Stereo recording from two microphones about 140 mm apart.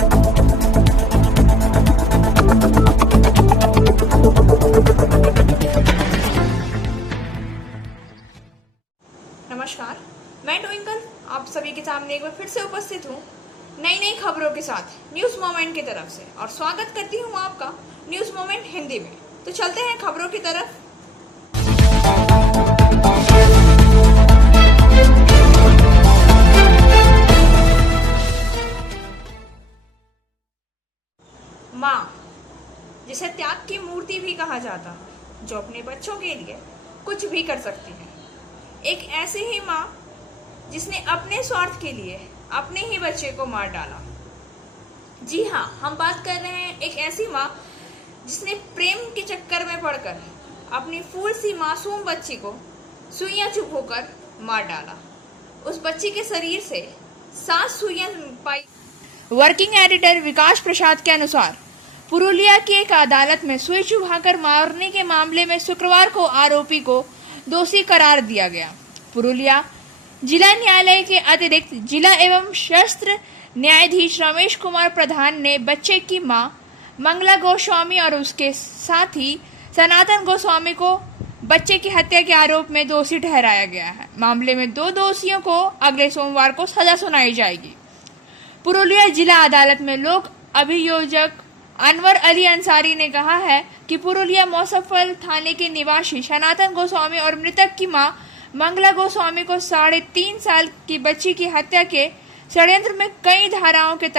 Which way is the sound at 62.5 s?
70° right (ahead or behind).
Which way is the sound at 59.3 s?
70° right (ahead or behind).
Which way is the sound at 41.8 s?
Centre (ahead or behind).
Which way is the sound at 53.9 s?
Centre (ahead or behind).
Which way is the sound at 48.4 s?
Centre (ahead or behind).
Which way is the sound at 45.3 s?
5° right (ahead or behind).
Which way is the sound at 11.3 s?
Centre (ahead or behind).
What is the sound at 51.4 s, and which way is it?
A woman's voice, centre (ahead or behind).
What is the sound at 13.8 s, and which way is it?
A woman's voice, 5° right (ahead or behind).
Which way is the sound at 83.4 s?
70° right (ahead or behind).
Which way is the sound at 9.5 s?
5° right (ahead or behind).